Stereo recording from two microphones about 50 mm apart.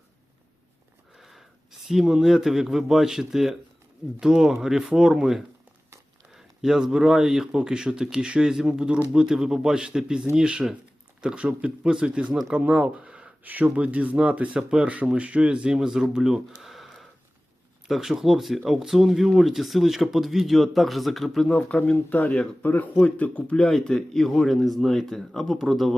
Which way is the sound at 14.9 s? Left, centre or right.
Right.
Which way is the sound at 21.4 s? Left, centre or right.
Left.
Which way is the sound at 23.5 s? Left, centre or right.
Centre.